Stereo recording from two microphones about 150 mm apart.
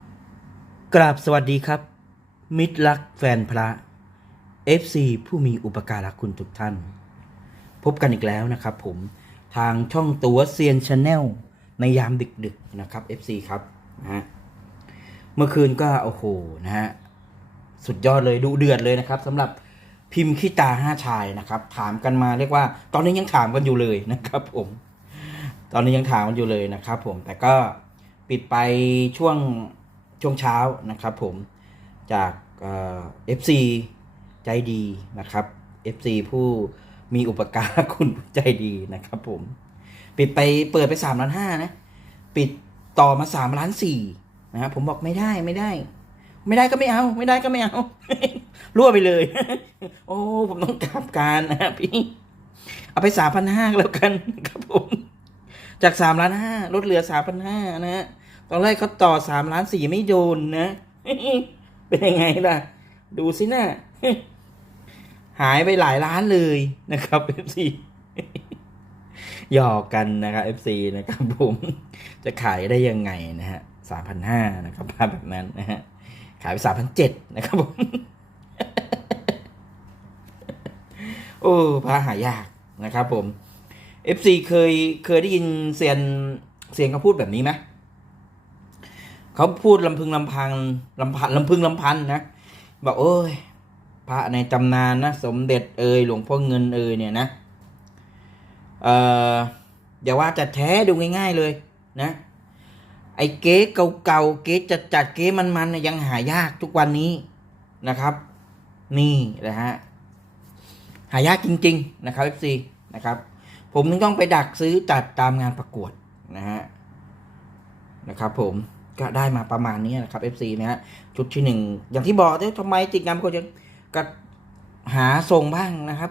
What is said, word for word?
กราบสวัสดีครับมิตรรักแฟนพระ เอฟ ซี ผู้มีอุปการะคุณทุกท่านพบกันอีกแล้วนะครับผมทางช่องตัวเซียน Channel ในยามดึกๆนะครับ เอฟ ซี ครับนะฮะเมื่อคืนก็โอ้โหนะฮะสุดยอดเลยดุเดือดเลยนะครับสำหรับพิมพ์ขี้ตาห้าชายนะครับถามกันมาเรียกว่าตอนนี้ยังถามกันอยู่เลยนะครับผมตอนนี้ยังถามกันอยู่เลยนะครับผมแต่ก็ปิดไปช่วงช่วงเช้านะครับผมจากเอ่อ เอฟ ซี ใจดีนะครับ เอฟ ซี ผู้มีอุปการะคุณใจดีนะครับผมปิดไปเปิดไปสามล้านห้านะปิดต่อมาสามล้านสี่นะครับผมบอกไม่ได้ไม่ได้ไม่ได้ก็ไม่เอาไม่ได้ก็ไม่เอา รั่วไปเลย โอ้ผมต้องกลับการนะพี่เอาไปสามพันห้าแล้วกันครับผมจากสามล้านห้าลดเหลือสามพันห้านะฮะตอนแรกเขาต่อสามล้านสี่ไม่โดนนะ เป็นยังไงล่ะดูสินะ หายไปหลายล้านเลยนะครับ เอฟ ซี หยอกกันนะครับ เอฟ ซี นะครับผมจะขายได้ยังไงนะฮะสามพันห้านะครับภาพแบบนั้นนะฮะขายไปสามพันเจ็ดนะครับผม โอ้พระหายากนะครับผม เอฟ ซี เคยเคยได้ยินเซียนเซียนเขาพูดแบบนี้ไหมเขาพูดลำพึงลำพังลำพันลำพึงลำพันนะบอกโอ้ยพระในตำนานนะสมเด็จเอ่ยหลวงพ่อเงินเอ่ยเนี่ยนะเอ่ออย่าว่าจะแท้ดูง่ายๆเลยนะไอ้เก๊เก่าๆเก๊จัดจัดเก๊มันๆยังหายากทุกวันนี้นะครับนี่นะฮะหายากจริงๆนะครับ เอฟ ซี นะครับผมถึงต้องไปดักซื้อจัดตามงานประกวดนะฮะนะครับผมก็ได้มาประมาณนี้นะครับ เอฟ ซี นะฮะชุดที่หนึ่งอย่างที่บอกได้ทำไมติดงานประกวดก็หาส่งบ้างนะครับ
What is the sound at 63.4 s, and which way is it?
Speech, 20° left (ahead or behind).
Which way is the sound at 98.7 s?
5° right (ahead or behind).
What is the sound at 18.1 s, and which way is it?
Speech, 15° left (ahead or behind).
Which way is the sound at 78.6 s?
Centre (ahead or behind).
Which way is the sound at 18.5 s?
Centre (ahead or behind).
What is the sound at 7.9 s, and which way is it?
Speech, 5° left (ahead or behind).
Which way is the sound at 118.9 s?
10° left (ahead or behind).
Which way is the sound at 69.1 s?
Centre (ahead or behind).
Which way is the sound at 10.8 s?
15° right (ahead or behind).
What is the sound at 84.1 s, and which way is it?
Speech, 5° right (ahead or behind).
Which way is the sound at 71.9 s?
Centre (ahead or behind).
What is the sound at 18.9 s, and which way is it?
Speech, 20° left (ahead or behind).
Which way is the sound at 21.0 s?
5° right (ahead or behind).